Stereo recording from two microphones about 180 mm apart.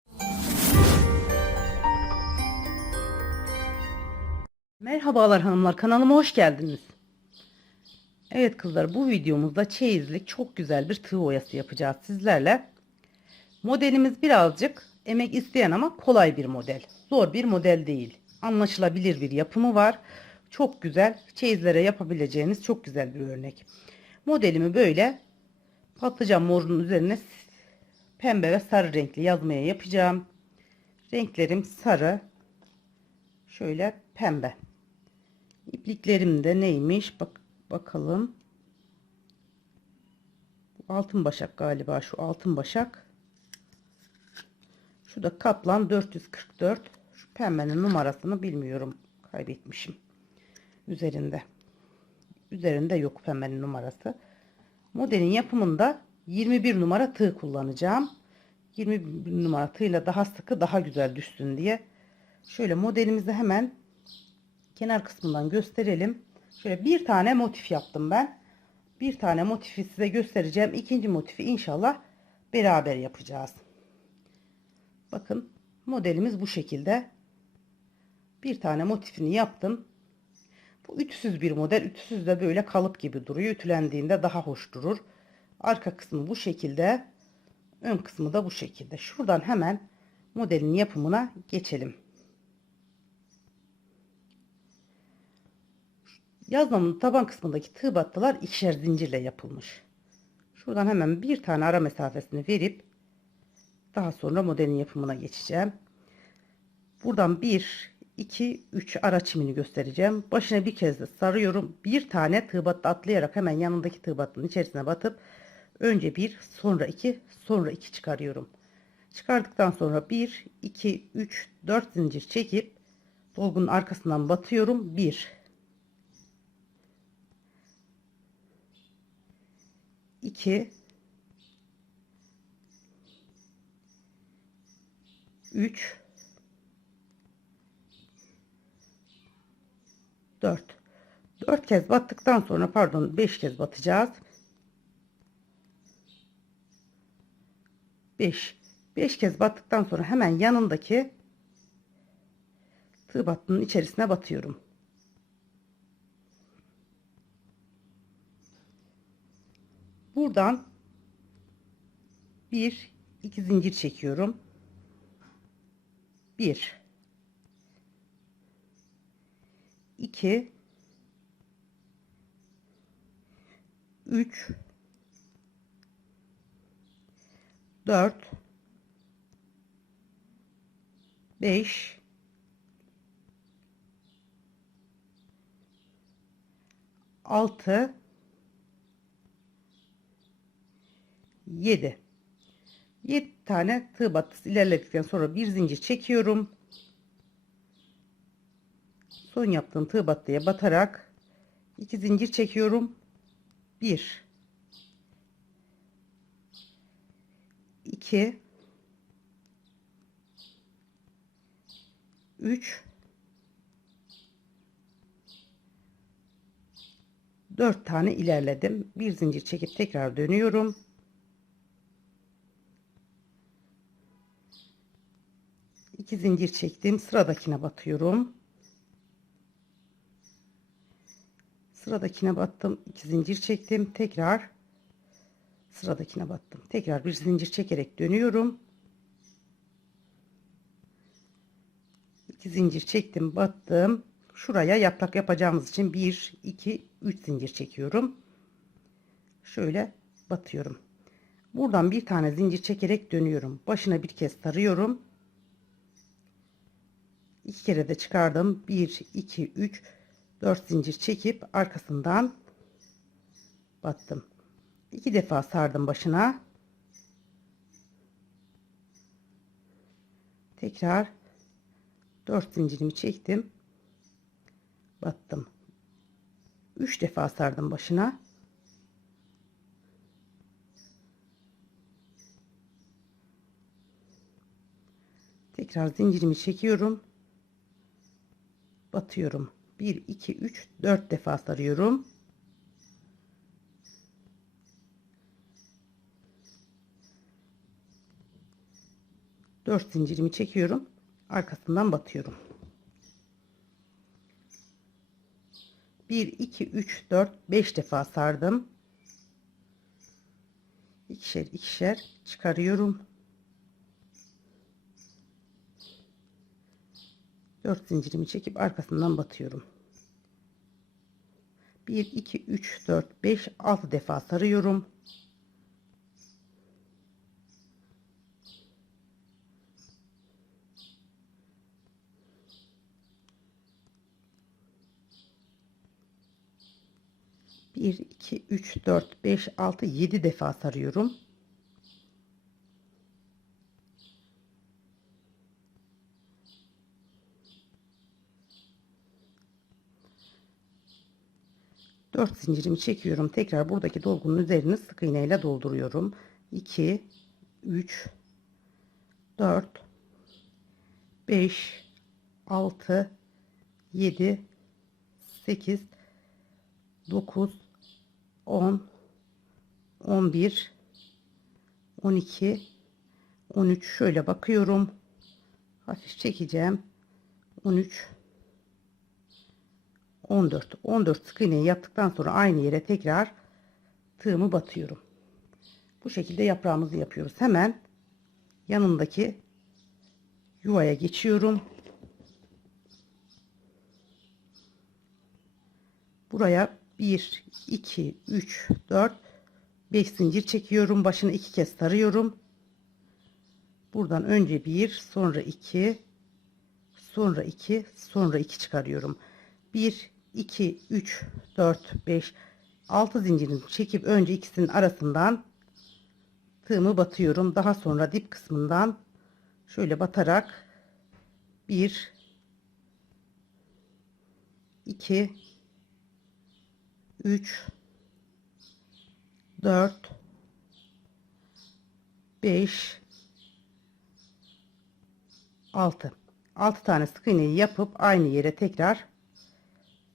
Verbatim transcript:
Merhabalar hanımlar, kanalıma hoş geldiniz. Evet kızlar, bu videomuzda çeyizlik çok güzel bir tığ oyası yapacağız sizlerle. Modelimiz birazcık emek isteyen ama kolay bir model. Zor bir model değil. Anlaşılabilir bir yapımı var. Çok güzel, çeyizlere yapabileceğiniz çok güzel bir örnek. Modelimi böyle patlıcan morunun üzerine pembe ve sarı renkli yazmaya yapacağım. Renklerim sarı, şöyle pembe. İpliklerim de neymiş bak bakalım. Altın başak galiba, şu altın başak. Şu da kaplan dört yüz kırk dört. Şu pembenin numarasını bilmiyorum, kaybetmişim. Üzerinde. Üzerinde yok pembenin numarası. Modelin yapımında yirmi bir numara tığ kullanacağım. yirmi bir numara tığla daha sıkı, daha güzel düşsün diye. Şöyle modelimizi hemen kenar kısmından gösterelim. Şöyle bir tane motif yaptım ben. Bir tane motifi size göstereceğim. İkinci motifi inşallah beraber yapacağız. Bakın modelimiz bu şekilde. Bir tane motifini yaptım. Bu ütüsüz bir model. Ütüsüz de böyle kalıp gibi duruyor. Ütülendiğinde daha hoş durur. Arka kısmı bu şekilde. Ön kısmı da bu şekilde. Şuradan hemen modelin yapımına geçelim. Yazmamın taban kısmındaki tığ battılar ikişer zincirle yapılmış. Şuradan hemen bir tane ara mesafesini verip daha sonra modelin yapımına geçeceğim. Buradan bir, iki, üç ara çimini göstereceğim. Başına bir kez de sarıyorum. Bir tane tığ battı atlayarak hemen yanındaki tığ battının içerisine batıp önce bir, sonra iki, sonra iki çıkarıyorum. Çıkardıktan sonra bir, iki, üç, dört zincir çekip dolgunun arkasından batıyorum. bir, iki, üç, dört. dört kez battıktan sonra pardon beş kez batacağız. beş. beş kez battıktan sonra hemen yanındaki tığ battının içerisine batıyorum. Buradan bir, iki zincir çekiyorum. bir, iki, üç, dört, beş, altı, yedi. yedi tane tığ battısı ilerledikten sonra bir zincir çekiyorum. Son yaptığım tığ battıya batarak iki zincir çekiyorum. bir, iki, üç, dört tane ilerledim. Bir zincir çekip tekrar dönüyorum. iki zincir çektim, sıradakine batıyorum. Sıradakine battım, iki zincir çektim, tekrar sıradakine battım, tekrar bir zincir çekerek dönüyorum, iki zincir çektim, battım. Şuraya yaprak yapacağımız için bir iki üç zincir çekiyorum, şöyle batıyorum, buradan bir tane zincir çekerek dönüyorum, başına bir kez tarıyorum, iki kere de çıkardım, bir iki üç dört zincir çekip arkasından battım. iki defa sardım başına, tekrar dört zincirimi çektim, battım. üç defa sardım başına, tekrar zincirimi çekiyorum, batıyorum. bir iki üç dört defa sarıyorum, dört zincirimi çekiyorum, arkasından batıyorum. bir iki üç dört beş defa sardım, ikişer ikişer çıkarıyorum, dört zincirimi çekip arkasından batıyorum. bir iki üç dört beş altı defa sarıyorum, bir iki üç dört beş altı yedi defa sarıyorum, dört zincirimi çekiyorum, tekrar buradaki dolgunun üzerine sık iğne ile dolduruyorum. iki üç dört beş altı yedi sekiz dokuz on on bir on iki on üç, şöyle bakıyorum, hafif çekeceğim, on üç on dört on dört sık iğneyi yaptıktan sonra aynı yere tekrar tığımı batıyorum. Bu şekilde yaprağımızı yapıyoruz. Hemen yanındaki yuvaya geçiyorum. Buraya bir iki üç dört beş zincir çekiyorum, başını iki kez sarıyorum. Buradan önce bir, sonra iki, sonra iki, sonra iki çıkarıyorum. bir iki üç dört beş altı zincirimi çekip önce ikisinin arasından tığımı batıyorum. Daha sonra dip kısmından şöyle batarak bir iki üç dört beş altı altı tane sık iğneyi yapıp aynı yere tekrar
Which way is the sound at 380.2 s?
20° left (ahead or behind).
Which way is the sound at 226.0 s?
15° left (ahead or behind).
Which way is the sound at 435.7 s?
20° left (ahead or behind).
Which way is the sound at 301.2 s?
15° left (ahead or behind).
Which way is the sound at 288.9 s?
20° left (ahead or behind).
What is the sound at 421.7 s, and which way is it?
Speech, 20° left (ahead or behind).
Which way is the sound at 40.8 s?
30° left (ahead or behind).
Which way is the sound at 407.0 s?
20° left (ahead or behind).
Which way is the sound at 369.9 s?
20° left (ahead or behind).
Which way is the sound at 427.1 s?
20° left (ahead or behind).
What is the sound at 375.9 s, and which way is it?
Speech, 20° left (ahead or behind).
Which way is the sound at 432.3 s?
20° left (ahead or behind).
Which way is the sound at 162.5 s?
10° left (ahead or behind).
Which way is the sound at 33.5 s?
10° left (ahead or behind).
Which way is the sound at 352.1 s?
20° left (ahead or behind).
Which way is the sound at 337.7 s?
20° left (ahead or behind).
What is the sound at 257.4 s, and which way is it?
Speech, 15° left (ahead or behind).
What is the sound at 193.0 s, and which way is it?
Speech, 10° left (ahead or behind).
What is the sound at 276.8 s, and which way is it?
Speech, 15° left (ahead or behind).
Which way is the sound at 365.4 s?
20° left (ahead or behind).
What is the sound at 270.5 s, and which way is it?
Speech, 15° left (ahead or behind).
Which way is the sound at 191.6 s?
15° left (ahead or behind).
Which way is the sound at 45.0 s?
30° left (ahead or behind).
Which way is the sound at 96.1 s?
Centre (ahead or behind).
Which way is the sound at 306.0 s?
15° left (ahead or behind).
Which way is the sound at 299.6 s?
15° left (ahead or behind).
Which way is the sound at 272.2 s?
15° left (ahead or behind).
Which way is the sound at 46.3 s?
10° left (ahead or behind).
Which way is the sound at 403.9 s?
20° left (ahead or behind).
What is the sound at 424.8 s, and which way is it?
Speech, 20° left (ahead or behind).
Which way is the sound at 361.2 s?
20° left (ahead or behind).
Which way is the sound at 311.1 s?
15° left (ahead or behind).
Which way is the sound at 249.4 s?
15° left (ahead or behind).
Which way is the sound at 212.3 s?
15° left (ahead or behind).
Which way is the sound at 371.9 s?
20° left (ahead or behind).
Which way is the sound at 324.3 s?
20° left (ahead or behind).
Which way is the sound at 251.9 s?
15° left (ahead or behind).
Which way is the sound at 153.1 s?
10° left (ahead or behind).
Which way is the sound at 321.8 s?
15° left (ahead or behind).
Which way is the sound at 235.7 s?
15° left (ahead or behind).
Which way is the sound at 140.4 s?
10° left (ahead or behind).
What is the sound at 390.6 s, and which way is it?
Speech, 20° left (ahead or behind).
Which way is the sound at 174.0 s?
15° left (ahead or behind).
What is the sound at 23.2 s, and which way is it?
A woman's voice, 5° left (ahead or behind).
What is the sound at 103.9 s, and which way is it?
Speech, 10° left (ahead or behind).